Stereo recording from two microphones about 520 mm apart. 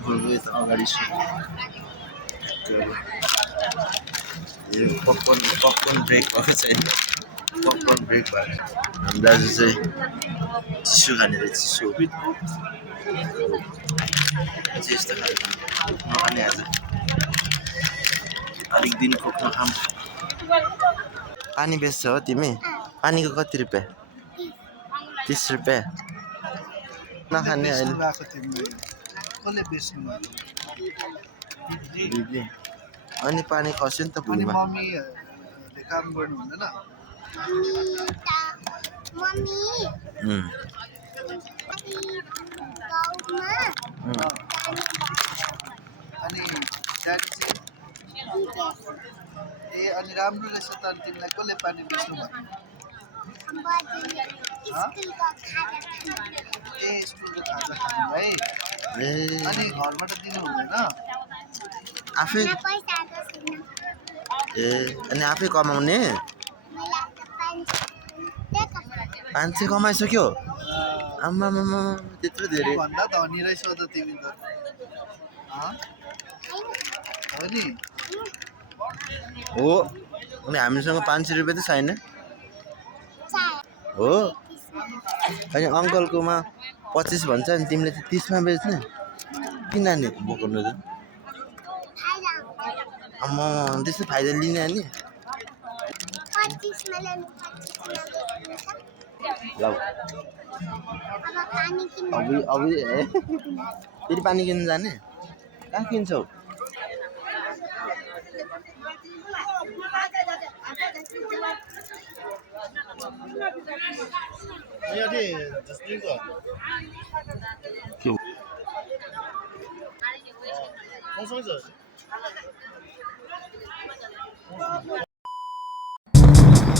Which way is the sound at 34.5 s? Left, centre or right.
Left.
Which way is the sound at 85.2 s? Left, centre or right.
Left.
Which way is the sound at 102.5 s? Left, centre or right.
Centre.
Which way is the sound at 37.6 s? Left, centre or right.
Left.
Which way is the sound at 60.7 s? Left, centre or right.
Left.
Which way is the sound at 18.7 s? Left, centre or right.
Left.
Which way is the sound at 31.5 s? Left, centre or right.
Left.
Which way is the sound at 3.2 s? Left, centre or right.
Left.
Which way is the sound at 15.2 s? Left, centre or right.
Left.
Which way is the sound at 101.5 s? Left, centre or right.
Left.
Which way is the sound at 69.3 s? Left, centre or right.
Left.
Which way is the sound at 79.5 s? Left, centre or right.
Left.